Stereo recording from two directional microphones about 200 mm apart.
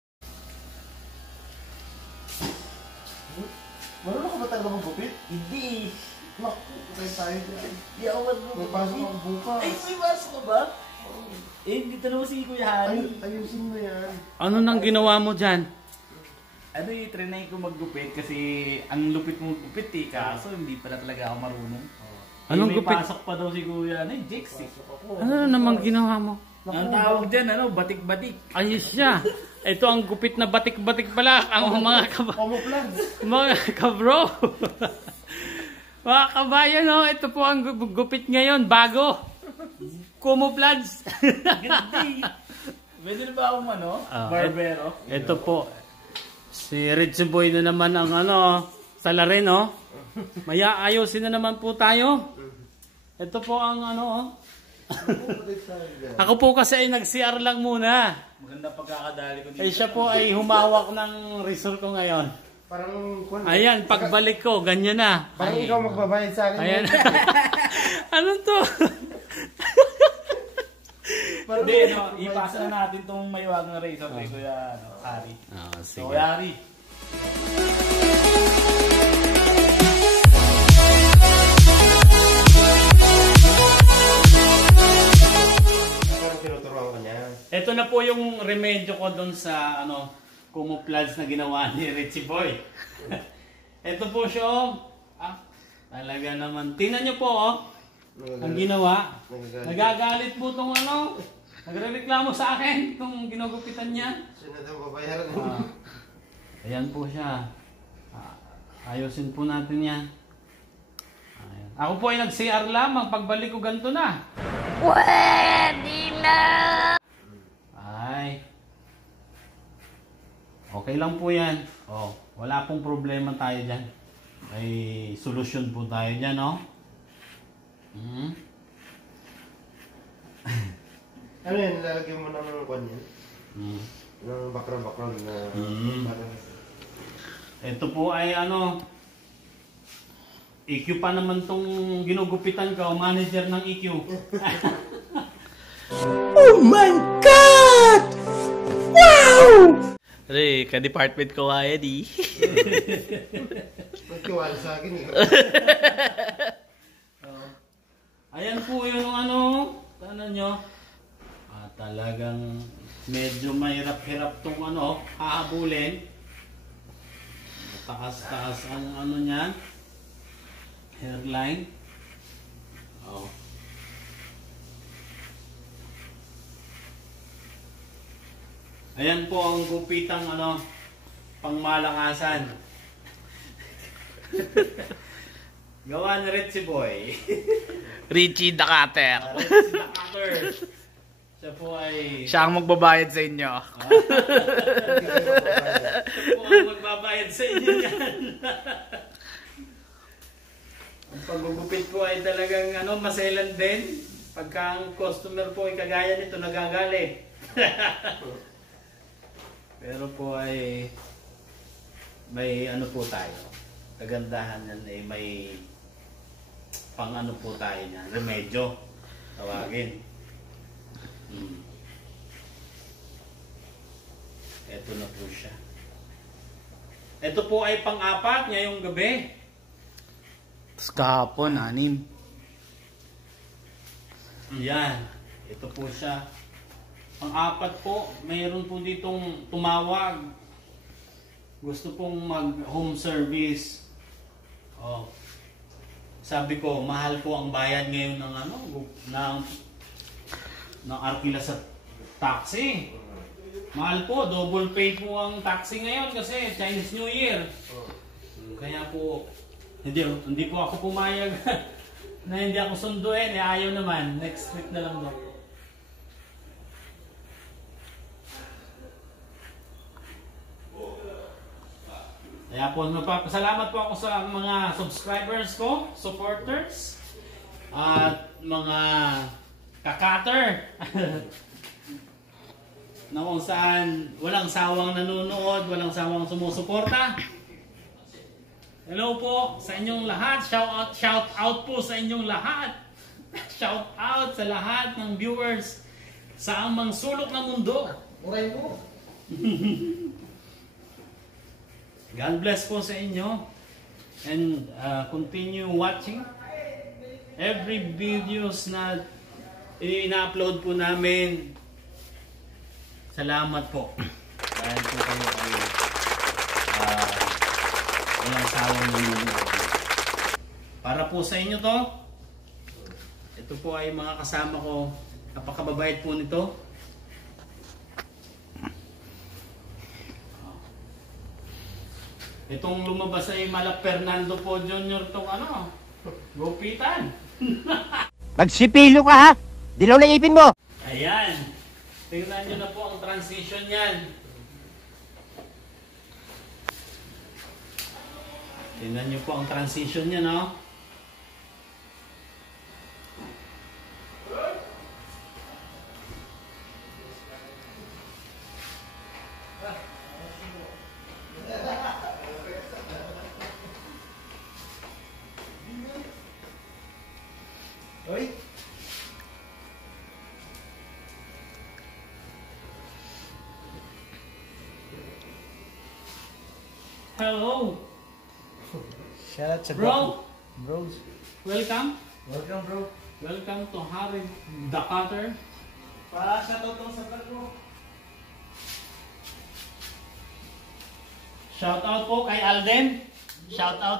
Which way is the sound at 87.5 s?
5° right (ahead or behind).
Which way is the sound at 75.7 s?
10° right (ahead or behind).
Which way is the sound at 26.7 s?
40° right (ahead or behind).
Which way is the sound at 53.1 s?
15° right (ahead or behind).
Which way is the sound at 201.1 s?
10° right (ahead or behind).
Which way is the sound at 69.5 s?
5° right (ahead or behind).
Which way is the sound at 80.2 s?
Centre (ahead or behind).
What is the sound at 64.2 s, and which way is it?
A man's voice, 10° right (ahead or behind).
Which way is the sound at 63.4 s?
45° right (ahead or behind).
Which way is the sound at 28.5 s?
10° right (ahead or behind).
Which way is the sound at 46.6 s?
15° right (ahead or behind).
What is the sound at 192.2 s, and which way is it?
Speech, 5° right (ahead or behind).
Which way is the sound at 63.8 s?
25° right (ahead or behind).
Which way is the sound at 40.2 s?
15° right (ahead or behind).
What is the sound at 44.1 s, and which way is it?
Speech, 10° right (ahead or behind).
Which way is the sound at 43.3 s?
25° right (ahead or behind).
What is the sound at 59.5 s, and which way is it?
A man's voice, 15° right (ahead or behind).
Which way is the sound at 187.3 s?
5° right (ahead or behind).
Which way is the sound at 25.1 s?
10° right (ahead or behind).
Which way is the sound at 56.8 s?
10° right (ahead or behind).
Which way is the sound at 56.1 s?
55° right (ahead or behind).